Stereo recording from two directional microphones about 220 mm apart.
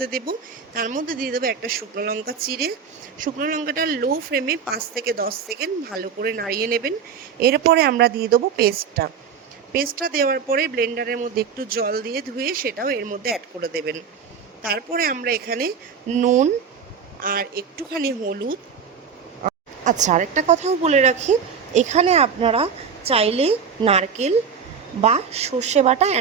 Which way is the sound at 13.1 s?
45° right (ahead or behind).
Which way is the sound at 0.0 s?
40° right (ahead or behind).